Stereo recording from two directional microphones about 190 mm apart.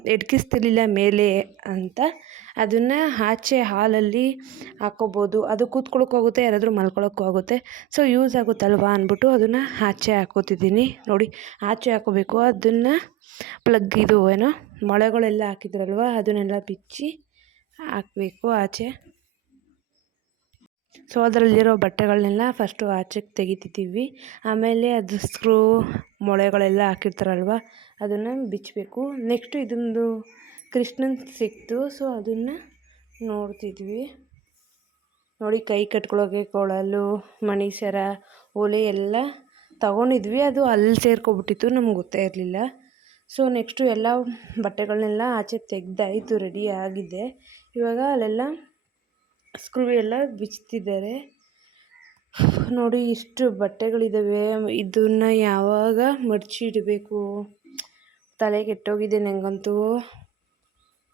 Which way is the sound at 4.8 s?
35° right (ahead or behind).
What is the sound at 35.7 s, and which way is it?
Speech, 30° right (ahead or behind).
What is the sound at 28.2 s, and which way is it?
Speech, 10° right (ahead or behind).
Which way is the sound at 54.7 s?
40° right (ahead or behind).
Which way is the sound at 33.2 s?
20° right (ahead or behind).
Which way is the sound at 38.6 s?
25° right (ahead or behind).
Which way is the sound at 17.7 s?
50° right (ahead or behind).